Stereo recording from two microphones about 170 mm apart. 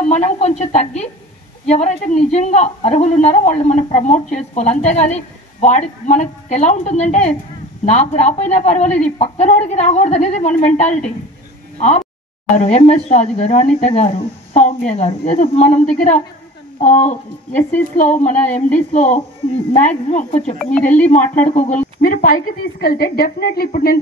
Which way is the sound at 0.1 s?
40° left (ahead or behind).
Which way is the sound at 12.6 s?
40° left (ahead or behind).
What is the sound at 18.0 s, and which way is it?
A woman's voice, 45° left (ahead or behind).